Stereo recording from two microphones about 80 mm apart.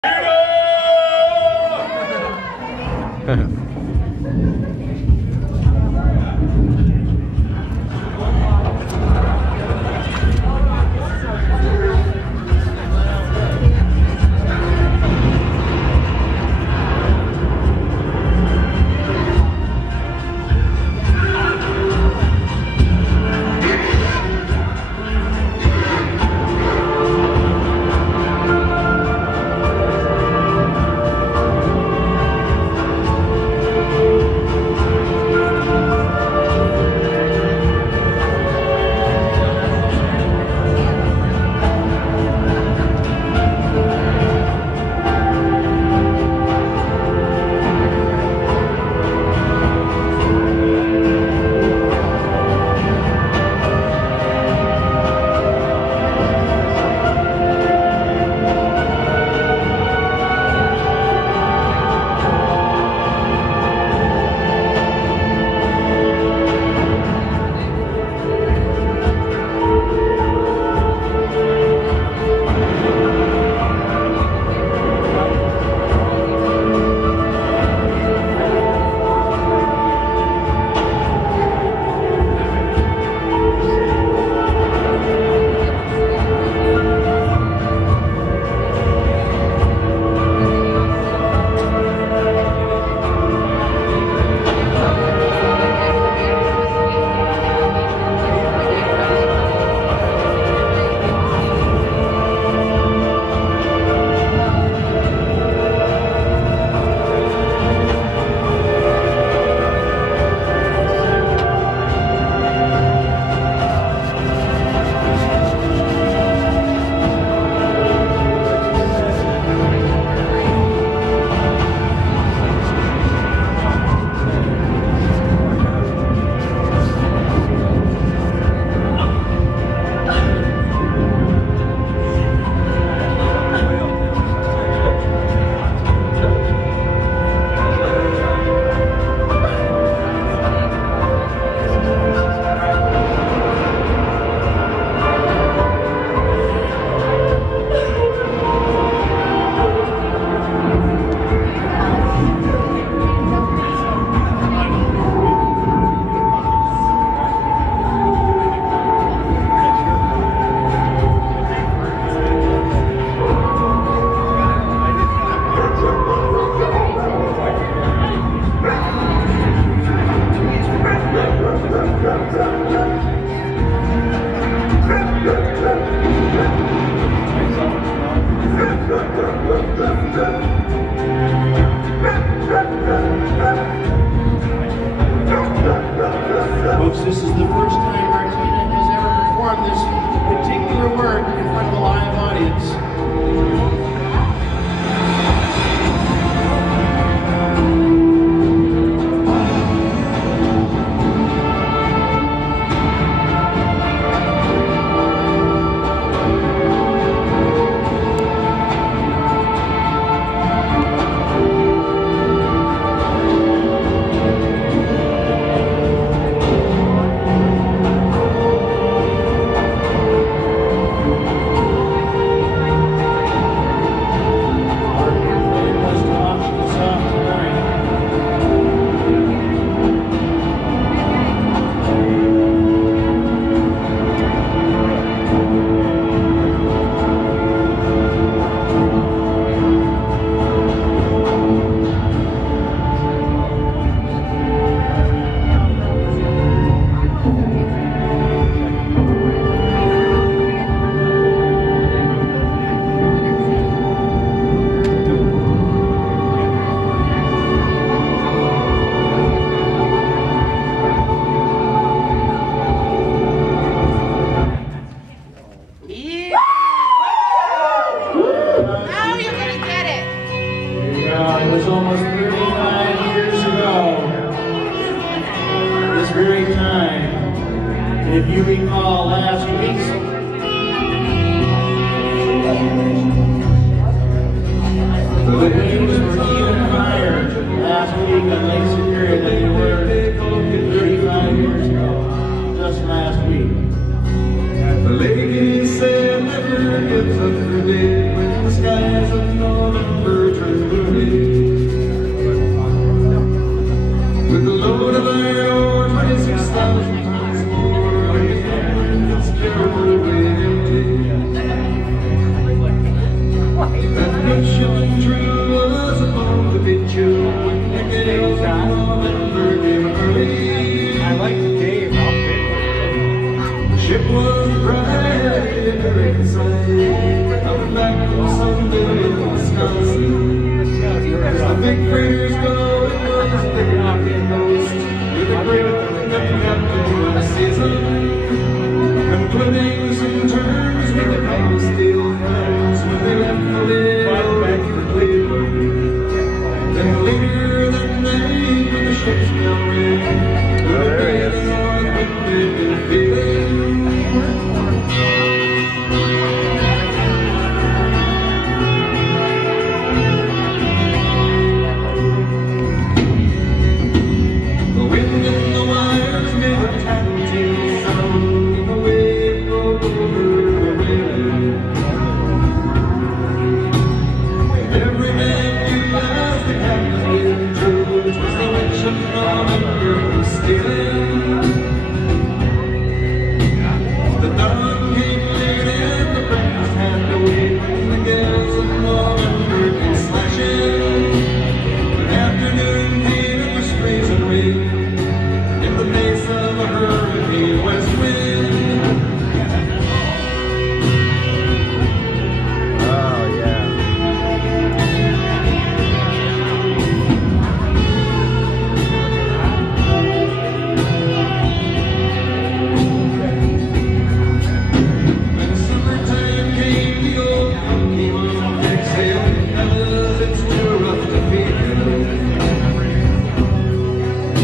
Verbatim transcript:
Folks, this is the first time Martina has ever performed this particular work in front of a live audience. If you recall last week's the waves were even higher last week on Lake Superior than they were thirty-five years ago, just last week. The lady said never gets up for day when the skies of November turn blue. With the load of iron, twenty-six thousand tons more. That mission true was upon the picture when the gales of November came early. I like Dave outfit. The ship was bright in her inside, coming back from Sunday in Wisconsin. As the big freighters go, it was the rocking coast with a great captain of season. And Flemings and turns with the power steel hands when they left the lid back for Cleveland. Then later that night when the ship's bell rang, the bay of the north wind had been feeling. The wind in the wires made a tattoo sound. Every man knew as the captain drew, it was the witch of November who was stealing. The dawn came late and the breakfast had to wait when the gales of November came slashing. The afternoon came and was freezing rain in the face of a hurricane west wind.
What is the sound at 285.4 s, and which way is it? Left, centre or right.
Music, left.